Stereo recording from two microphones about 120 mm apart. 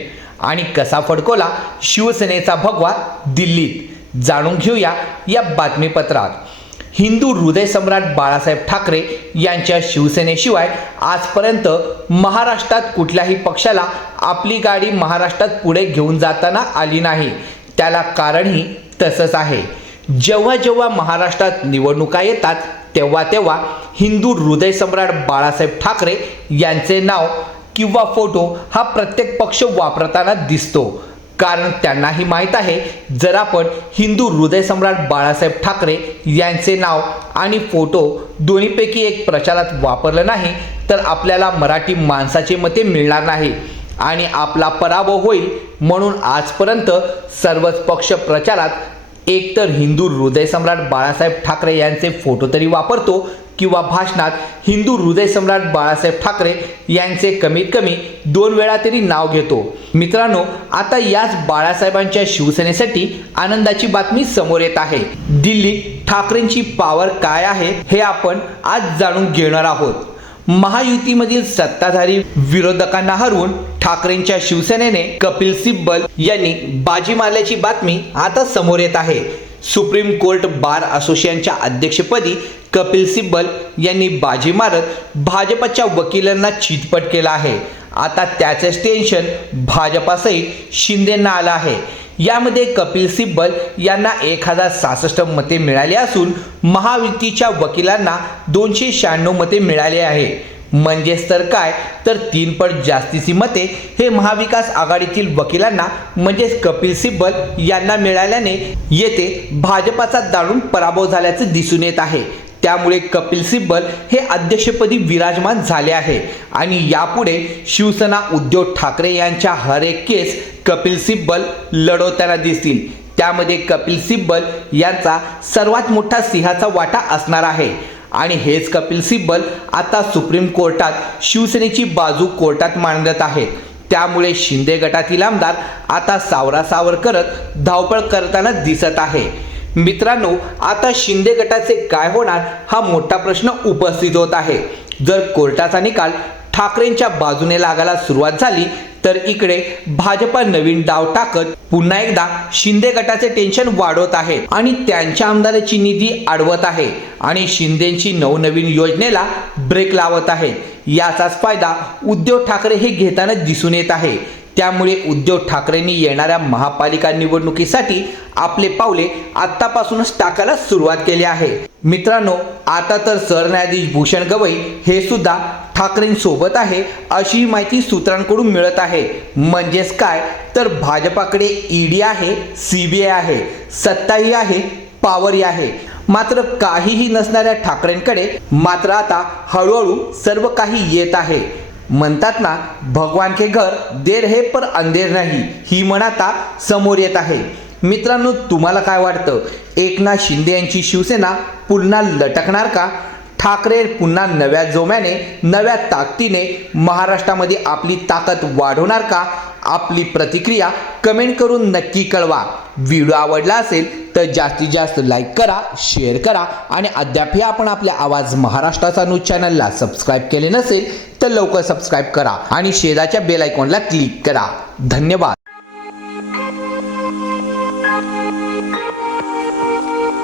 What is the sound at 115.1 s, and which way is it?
Speech, 15° left (ahead or behind).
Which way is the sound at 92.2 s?
15° left (ahead or behind).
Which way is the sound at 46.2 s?
15° left (ahead or behind).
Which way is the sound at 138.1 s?
15° left (ahead or behind).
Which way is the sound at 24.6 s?
15° left (ahead or behind).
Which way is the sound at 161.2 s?
15° left (ahead or behind).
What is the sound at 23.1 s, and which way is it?
A man's voice, 15° left (ahead or behind).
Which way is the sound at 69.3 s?
15° left (ahead or behind).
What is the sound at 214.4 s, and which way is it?
A man's voice, 40° left (ahead or behind).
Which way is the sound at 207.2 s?
30° left (ahead or behind).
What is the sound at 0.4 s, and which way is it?
A man's voice, 15° left (ahead or behind).